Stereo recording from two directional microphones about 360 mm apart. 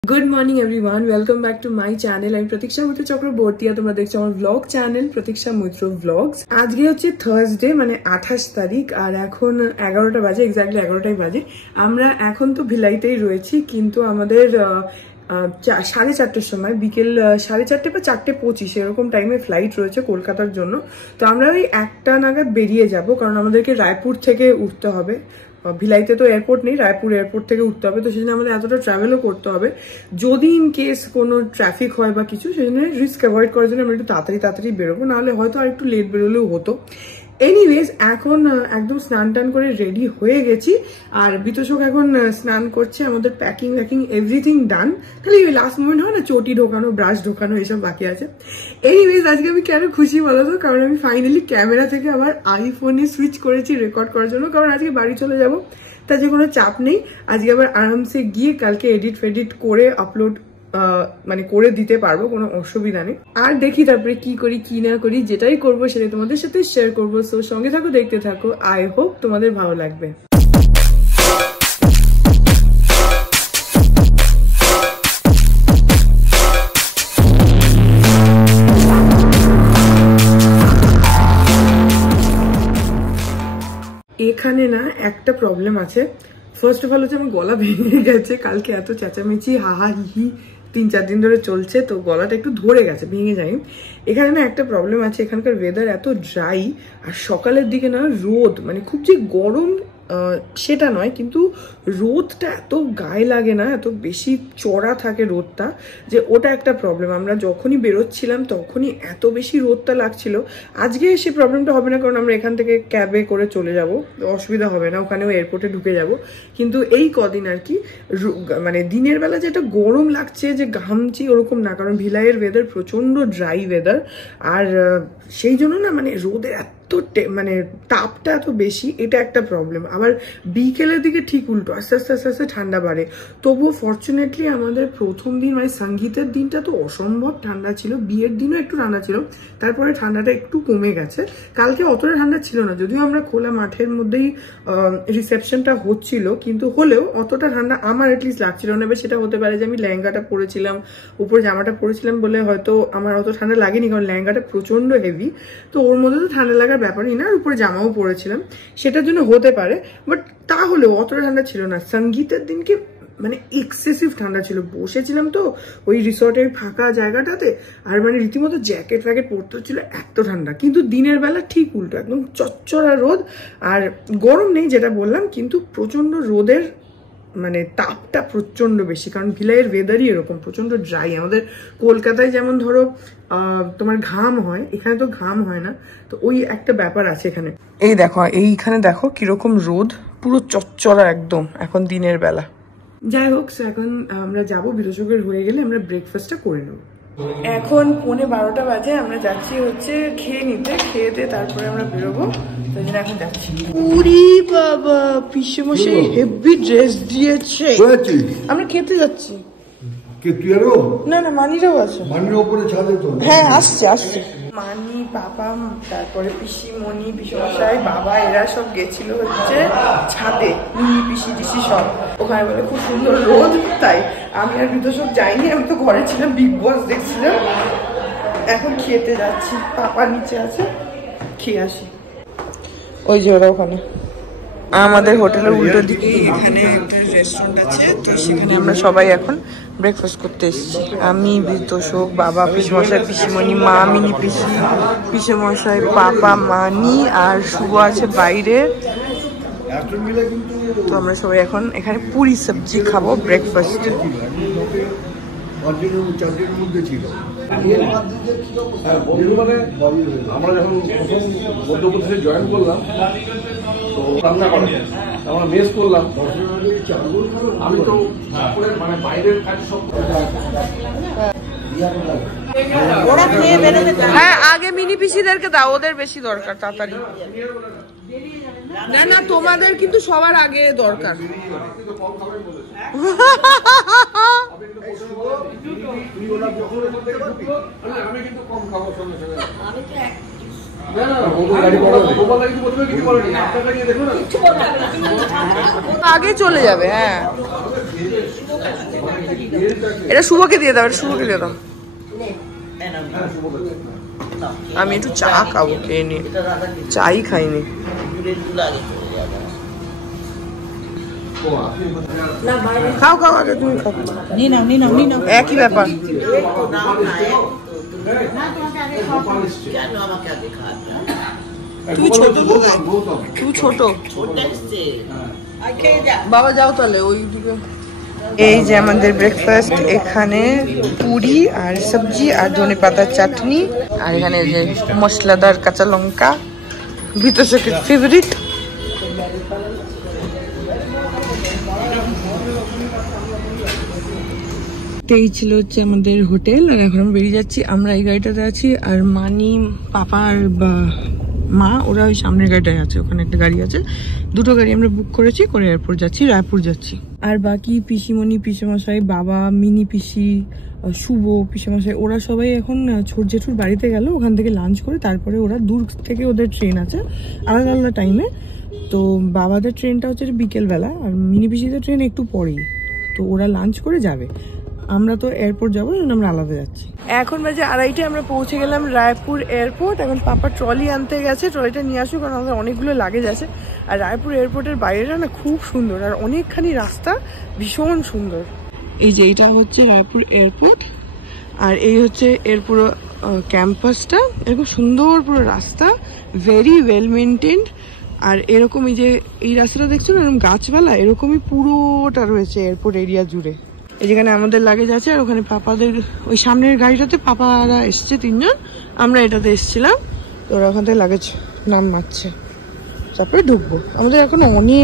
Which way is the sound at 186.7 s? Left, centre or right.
Right.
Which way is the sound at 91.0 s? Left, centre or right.
Centre.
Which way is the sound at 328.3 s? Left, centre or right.
Centre.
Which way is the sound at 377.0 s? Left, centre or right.
Centre.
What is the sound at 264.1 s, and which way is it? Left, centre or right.
Speech, centre.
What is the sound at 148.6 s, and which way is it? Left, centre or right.
Speech, right.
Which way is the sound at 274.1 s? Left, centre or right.
Centre.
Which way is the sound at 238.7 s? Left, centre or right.
Centre.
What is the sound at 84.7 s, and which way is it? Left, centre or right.
Speech, right.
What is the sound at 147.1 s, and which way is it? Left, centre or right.
Speech, right.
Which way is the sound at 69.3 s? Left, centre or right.
Right.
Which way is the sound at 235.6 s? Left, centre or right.
Centre.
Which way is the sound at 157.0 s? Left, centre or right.
Centre.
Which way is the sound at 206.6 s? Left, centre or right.
Centre.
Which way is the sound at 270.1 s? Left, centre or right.
Centre.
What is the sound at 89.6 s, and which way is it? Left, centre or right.
Speech, right.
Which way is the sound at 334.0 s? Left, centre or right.
Centre.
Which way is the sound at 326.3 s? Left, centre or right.
Centre.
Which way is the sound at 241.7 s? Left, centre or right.
Centre.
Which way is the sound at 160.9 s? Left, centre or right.
Right.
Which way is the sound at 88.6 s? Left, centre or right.
Left.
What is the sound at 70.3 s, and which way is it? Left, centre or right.
Music, centre.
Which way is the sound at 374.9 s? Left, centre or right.
Centre.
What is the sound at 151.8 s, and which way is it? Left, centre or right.
Speech, right.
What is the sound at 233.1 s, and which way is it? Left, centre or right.
Speech, centre.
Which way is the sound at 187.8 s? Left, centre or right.
Centre.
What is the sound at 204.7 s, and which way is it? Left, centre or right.
A man's voice, centre.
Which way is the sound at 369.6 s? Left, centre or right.
Centre.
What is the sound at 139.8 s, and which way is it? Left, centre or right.
Speech, right.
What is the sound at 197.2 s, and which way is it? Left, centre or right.
A woman's voice, centre.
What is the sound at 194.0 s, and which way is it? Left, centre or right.
Speech, right.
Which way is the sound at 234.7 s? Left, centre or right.
Centre.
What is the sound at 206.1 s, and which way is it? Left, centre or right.
A woman's voice, centre.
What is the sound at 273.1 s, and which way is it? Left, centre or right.
Speech, centre.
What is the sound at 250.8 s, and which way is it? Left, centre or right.
Speech, centre.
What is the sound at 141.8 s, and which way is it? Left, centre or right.
Speech, right.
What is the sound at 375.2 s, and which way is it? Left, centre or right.
Speech, centre.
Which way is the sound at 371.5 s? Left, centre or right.
Centre.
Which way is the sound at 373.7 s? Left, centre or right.
Centre.